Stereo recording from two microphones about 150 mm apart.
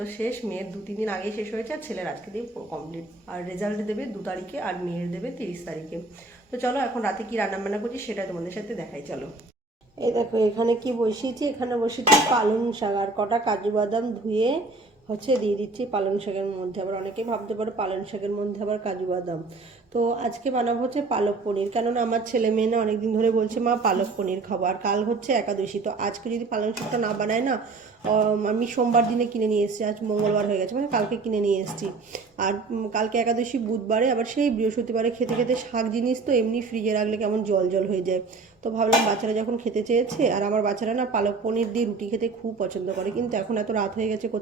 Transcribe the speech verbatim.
শেষ, মেয়ের দু তিন দিন আগে শেষ হয়েছে আর ছেলের আজকে দিয়ে কমপ্লিট। আর রেজাল্ট দেবে দু তারিখে আর মেয়ের দেবে তিরিশ তারিখে। তো চলো এখন রাতে কি রান্নাবান্না করছি সেটা তোমাদের সাথে দেখাই। চলো এই দেখো এখানে কি বসিয়েছি, এখানে বসিয়েছি পালং শাক আর কটা কাজু বাদাম ধুয়ে হচ্ছে দিয়ে দিচ্ছি পালং শাকের মধ্যে। আবার অনেকে ভাবতে পারে পালং শাকের মধ্যে আবার কাজু বাদাম। তো আজকে বানাবো হচ্ছে পালক পনির, কেননা আমার ছেলে মেয়ে না অনেকদিন ধরে বলছে মা পালক পনির খাবো, আর কাল হচ্ছে একাদশী। তো আজকে যদি পালং শাকটা না বানায় না, আমি সোমবার দিনে কিনে নিয়ে এসেছি, আজ মঙ্গলবার হয়ে গেছে, মানে কালকে কিনে নিয়ে এসেছি। আর কালকে একাদশী বুধবারে, আবার সেই বৃহস্পতিবারে খেতে খেতে শাক জিনিস তো এমনি ফ্রিজে রাখলে কেমন জল জল হয়ে যায়। তো ভাবলাম বাচ্চারা যখন খেতে চেয়েছে, আর আমার বাচ্চারা না পালক পনির দিয়ে রুটি খেতে খুব পছন্দ করে, কিন্তু এখন এত রাত হয়ে গেছে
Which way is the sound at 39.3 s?
55° right (ahead or behind).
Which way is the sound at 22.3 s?
60° right (ahead or behind).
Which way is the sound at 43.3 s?
60° right (ahead or behind).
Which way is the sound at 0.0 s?
15° left (ahead or behind).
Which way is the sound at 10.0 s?
25° right (ahead or behind).